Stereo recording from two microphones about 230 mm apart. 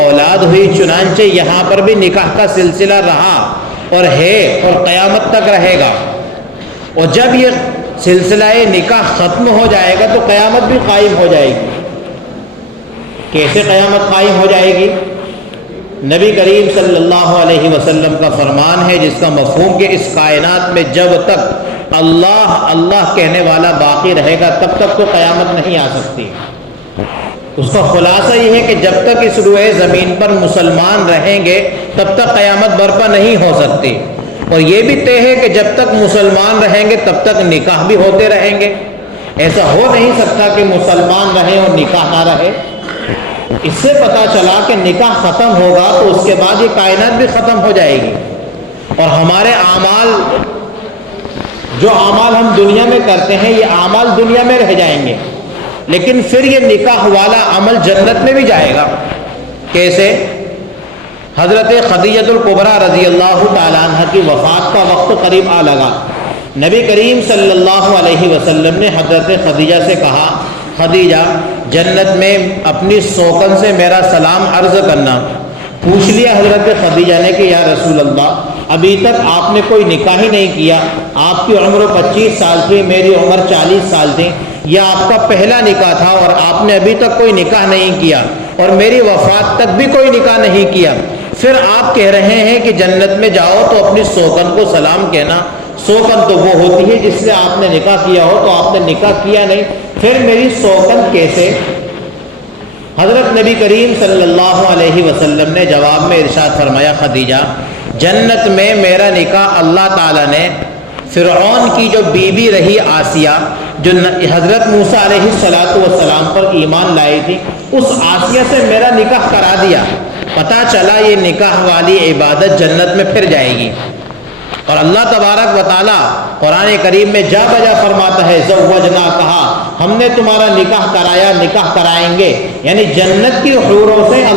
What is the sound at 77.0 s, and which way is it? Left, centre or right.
A man's voice, right.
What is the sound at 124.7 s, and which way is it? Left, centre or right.
A man's voice, right.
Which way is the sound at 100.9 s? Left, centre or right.
Right.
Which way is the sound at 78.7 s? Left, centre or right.
Right.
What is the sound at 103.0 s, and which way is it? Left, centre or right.
A man's voice, right.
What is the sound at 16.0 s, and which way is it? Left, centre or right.
A man's voice, right.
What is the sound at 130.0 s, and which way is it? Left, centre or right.
A man's voice, right.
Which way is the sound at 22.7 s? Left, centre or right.
Right.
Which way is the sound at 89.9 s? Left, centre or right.
Right.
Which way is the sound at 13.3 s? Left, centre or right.
Right.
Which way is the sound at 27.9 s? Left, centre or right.
Right.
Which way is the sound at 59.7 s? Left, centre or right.
Right.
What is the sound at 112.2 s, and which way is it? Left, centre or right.
A man's voice, right.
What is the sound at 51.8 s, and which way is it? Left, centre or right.
A man's voice, right.